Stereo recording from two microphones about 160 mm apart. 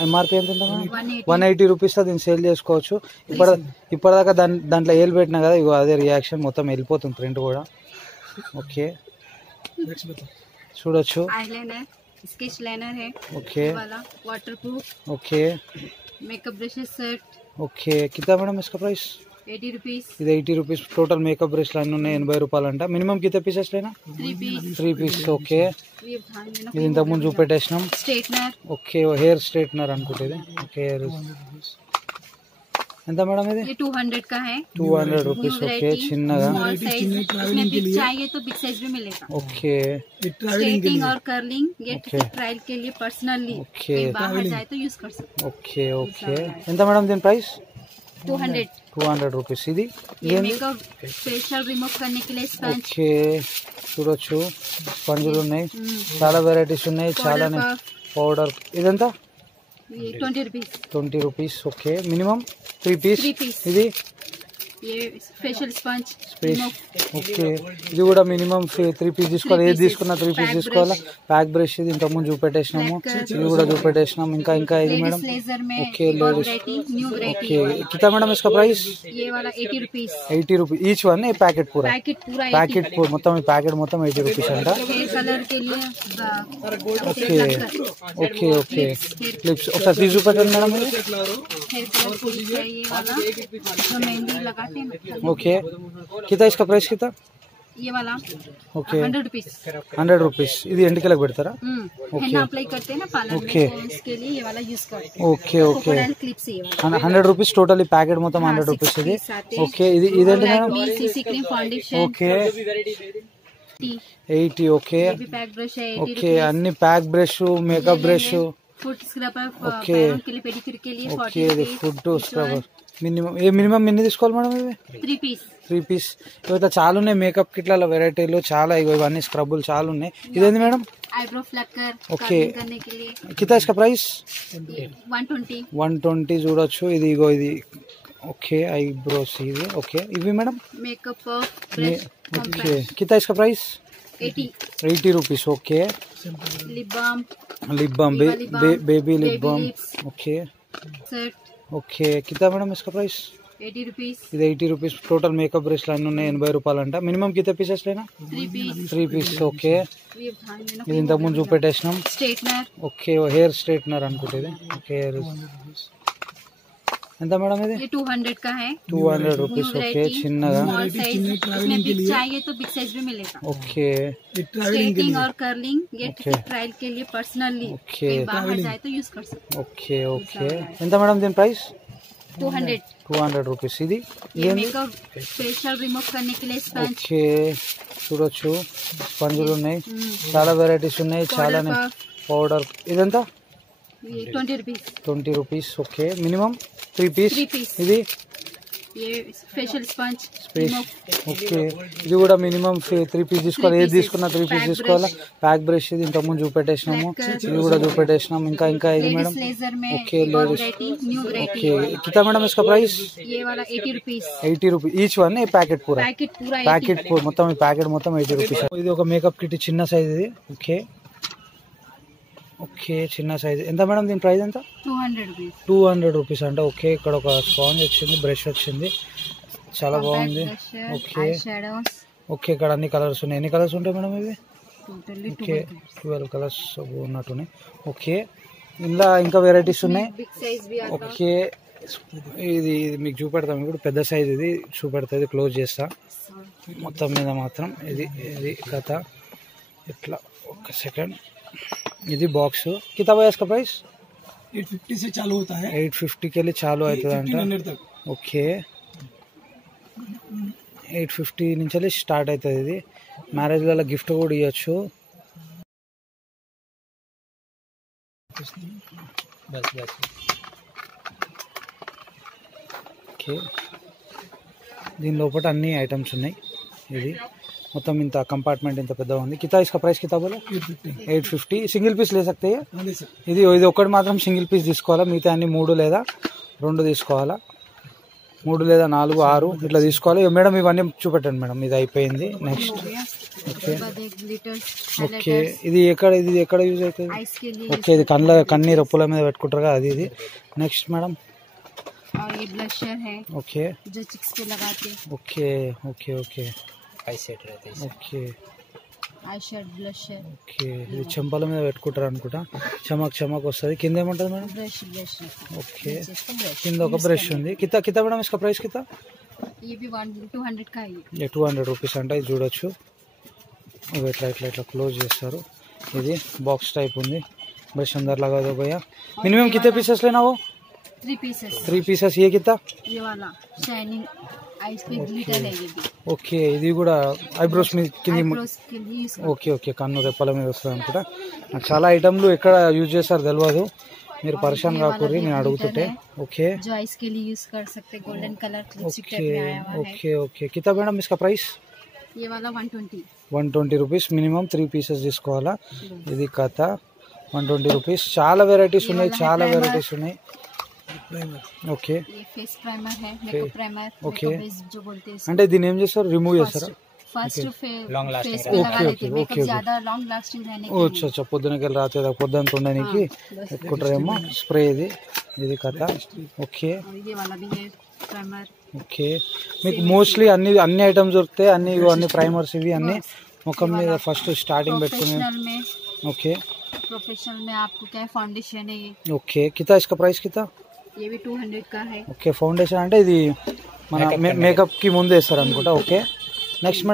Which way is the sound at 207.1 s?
20° left (ahead or behind).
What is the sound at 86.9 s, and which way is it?
Speech, 15° left (ahead or behind).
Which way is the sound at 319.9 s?
30° left (ahead or behind).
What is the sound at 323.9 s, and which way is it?
Speech, centre (ahead or behind).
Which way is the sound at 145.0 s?
Centre (ahead or behind).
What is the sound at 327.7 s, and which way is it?
Speech, 5° left (ahead or behind).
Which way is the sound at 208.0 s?
Centre (ahead or behind).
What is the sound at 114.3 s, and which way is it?
Speech, centre (ahead or behind).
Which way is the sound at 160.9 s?
Centre (ahead or behind).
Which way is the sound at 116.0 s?
Centre (ahead or behind).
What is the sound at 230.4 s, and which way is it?
Speech, 15° left (ahead or behind).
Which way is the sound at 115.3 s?
10° left (ahead or behind).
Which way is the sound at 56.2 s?
10° right (ahead or behind).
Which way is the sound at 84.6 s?
10° left (ahead or behind).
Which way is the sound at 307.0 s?
45° left (ahead or behind).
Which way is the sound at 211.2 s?
Centre (ahead or behind).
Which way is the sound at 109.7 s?
Centre (ahead or behind).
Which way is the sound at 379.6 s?
5° left (ahead or behind).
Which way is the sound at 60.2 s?
5° left (ahead or behind).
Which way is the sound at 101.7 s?
10° left (ahead or behind).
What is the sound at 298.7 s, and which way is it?
Speech, 15° left (ahead or behind).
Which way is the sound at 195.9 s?
Centre (ahead or behind).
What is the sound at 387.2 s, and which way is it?
Speech, 25° left (ahead or behind).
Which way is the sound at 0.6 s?
15° left (ahead or behind).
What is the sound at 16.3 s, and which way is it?
Speech, centre (ahead or behind).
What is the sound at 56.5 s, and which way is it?
Speech, 5° left (ahead or behind).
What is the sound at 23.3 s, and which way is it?
Speech, 5° left (ahead or behind).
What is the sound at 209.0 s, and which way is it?
Speech, 15° left (ahead or behind).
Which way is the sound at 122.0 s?
10° left (ahead or behind).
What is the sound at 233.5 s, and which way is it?
Speech, centre (ahead or behind).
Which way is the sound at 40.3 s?
25° left (ahead or behind).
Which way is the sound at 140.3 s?
5° right (ahead or behind).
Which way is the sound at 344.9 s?
15° left (ahead or behind).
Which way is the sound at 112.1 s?
20° left (ahead or behind).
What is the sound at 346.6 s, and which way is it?
Speech, 35° left (ahead or behind).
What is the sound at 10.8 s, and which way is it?
Speech, 5° left (ahead or behind).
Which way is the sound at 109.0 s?
10° left (ahead or behind).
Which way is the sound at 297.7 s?
30° left (ahead or behind).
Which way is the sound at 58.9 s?
10° right (ahead or behind).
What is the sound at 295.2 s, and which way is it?
Speech, 5° left (ahead or behind).